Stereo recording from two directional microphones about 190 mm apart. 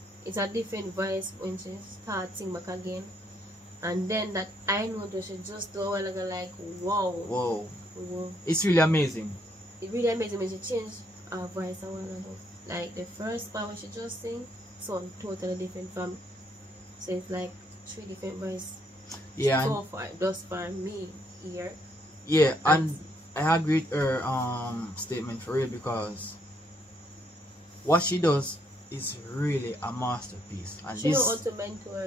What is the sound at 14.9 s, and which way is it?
A woman's voice, 15° right (ahead or behind).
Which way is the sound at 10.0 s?
15° right (ahead or behind).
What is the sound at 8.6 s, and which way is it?
Speech, 10° left (ahead or behind).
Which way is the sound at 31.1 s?
10° right (ahead or behind).